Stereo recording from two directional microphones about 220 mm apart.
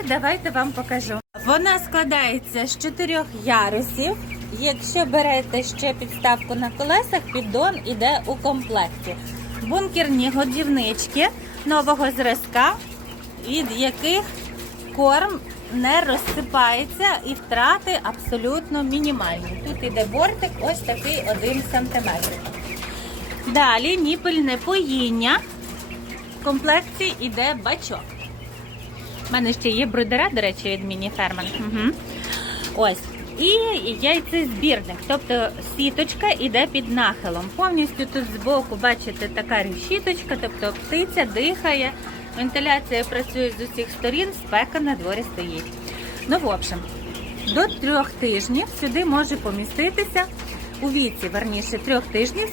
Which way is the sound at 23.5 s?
10° left (ahead or behind).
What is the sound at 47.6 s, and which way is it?
Speech, 15° right (ahead or behind).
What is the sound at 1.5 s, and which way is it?
A woman's voice, 30° left (ahead or behind).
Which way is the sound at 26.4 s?
10° right (ahead or behind).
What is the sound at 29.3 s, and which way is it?
A woman's voice, 15° left (ahead or behind).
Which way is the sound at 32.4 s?
25° right (ahead or behind).